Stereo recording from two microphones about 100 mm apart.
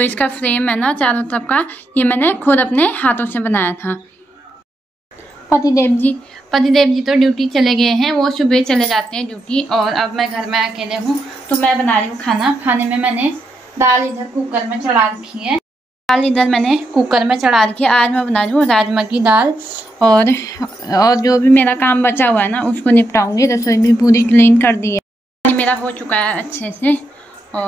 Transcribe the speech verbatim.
तो इसका फ्रेम है ना चारों तरफ का, ये मैंने खुद अपने हाथों से बनाया था। पतिदेव जी पतिदेव जी तो ड्यूटी चले गए हैं, वो सुबह चले जाते हैं ड्यूटी, और अब मैं घर में अकेले हूँ तो मैं बना रही हूँ खाना। खाने में मैंने दाल इधर कुकर में चढ़ा रखी है, दाल इधर मैंने कुकर में चढ़ा रखी है। आज मैं बना रही हूँ राजमा की दाल, और और जो भी मेरा काम बचा हुआ है ना उसको निपटाऊंगी। रसोई भी पूरी क्लीन कर दी है, मेरा हो चुका है अच्छे से।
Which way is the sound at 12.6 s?
15° right (ahead or behind).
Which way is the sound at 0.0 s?
15° left (ahead or behind).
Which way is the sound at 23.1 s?
35° left (ahead or behind).